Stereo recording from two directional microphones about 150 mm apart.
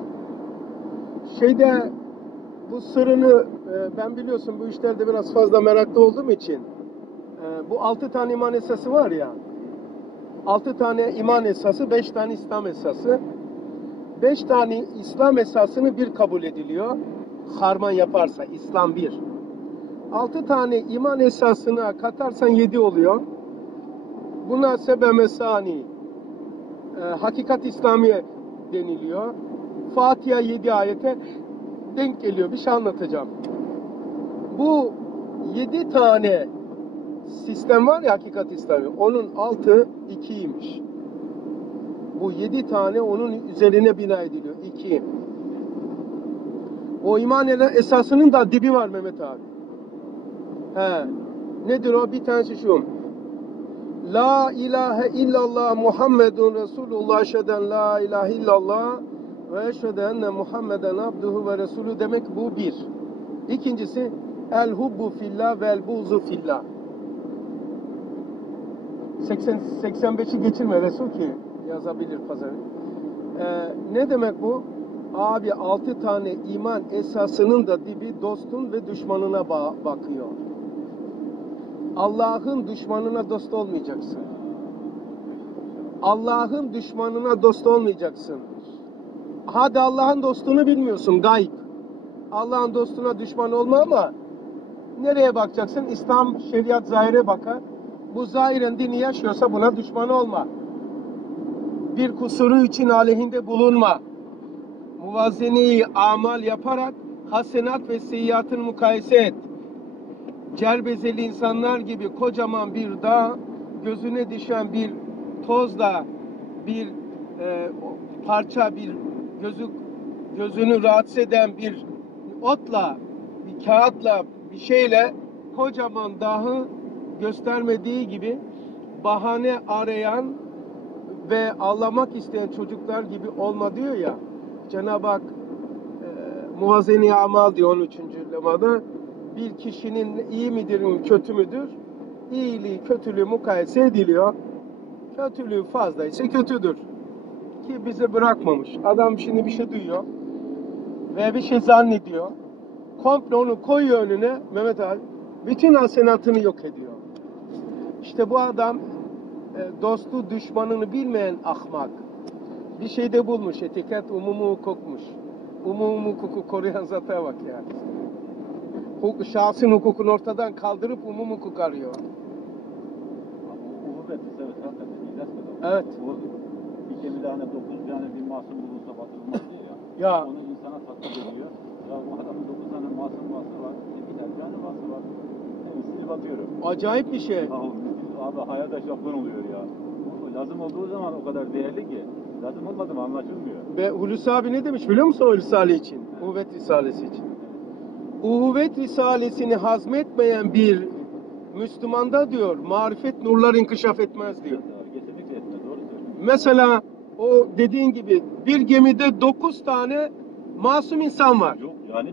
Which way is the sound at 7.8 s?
30° right (ahead or behind).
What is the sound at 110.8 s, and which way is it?
A man's voice, 45° right (ahead or behind).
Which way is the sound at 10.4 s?
30° right (ahead or behind).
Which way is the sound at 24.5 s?
30° right (ahead or behind).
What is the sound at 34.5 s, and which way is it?
Speech, 30° right (ahead or behind).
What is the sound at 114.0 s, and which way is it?
Speech, 30° right (ahead or behind).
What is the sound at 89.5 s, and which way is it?
A man's voice, 30° right (ahead or behind).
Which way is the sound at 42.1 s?
30° right (ahead or behind).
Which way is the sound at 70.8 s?
30° right (ahead or behind).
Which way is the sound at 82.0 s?
30° right (ahead or behind).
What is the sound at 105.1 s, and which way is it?
Speech, 45° right (ahead or behind).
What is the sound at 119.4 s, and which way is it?
Speech, 50° right (ahead or behind).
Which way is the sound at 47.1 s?
30° right (ahead or behind).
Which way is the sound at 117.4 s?
50° right (ahead or behind).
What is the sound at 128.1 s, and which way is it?
Speech, 50° right (ahead or behind).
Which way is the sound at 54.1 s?
30° right (ahead or behind).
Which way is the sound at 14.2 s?
30° right (ahead or behind).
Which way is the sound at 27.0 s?
30° right (ahead or behind).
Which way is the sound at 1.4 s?
30° right (ahead or behind).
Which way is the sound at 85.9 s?
30° right (ahead or behind).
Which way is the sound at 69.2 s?
30° right (ahead or behind).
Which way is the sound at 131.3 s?
30° right (ahead or behind).